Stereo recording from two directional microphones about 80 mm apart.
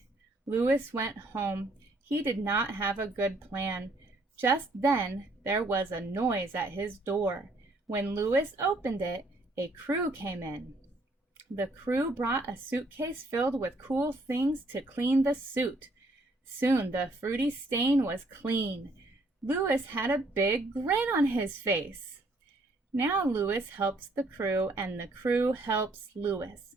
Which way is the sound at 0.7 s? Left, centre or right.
Right.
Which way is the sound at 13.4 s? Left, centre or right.
Right.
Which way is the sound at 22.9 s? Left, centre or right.
Right.